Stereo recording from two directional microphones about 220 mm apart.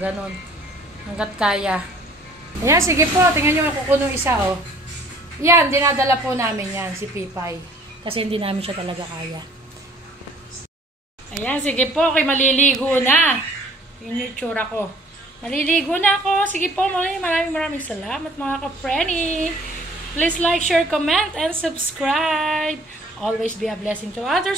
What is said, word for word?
Ganon. Hanggat kaya. Ayan, sige po. Tingnan nyo ako kuno isa, oh. Yan, dinadala po namin yan, si Pipay. Kasi hindi namin siya talaga kaya. Ayan, sige po. Okay, maliligo na. Yun yung tsura ko. Maliligo na ako. Sige po, maraming maraming maraming salamat mga ka-Frenny. Please like, share, comment, and subscribe. Always be a blessing to others.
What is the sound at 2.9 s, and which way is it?
A woman's voice, 10° right (ahead or behind).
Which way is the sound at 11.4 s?
5° left (ahead or behind).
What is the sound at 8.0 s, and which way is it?
Speech, 25° right (ahead or behind).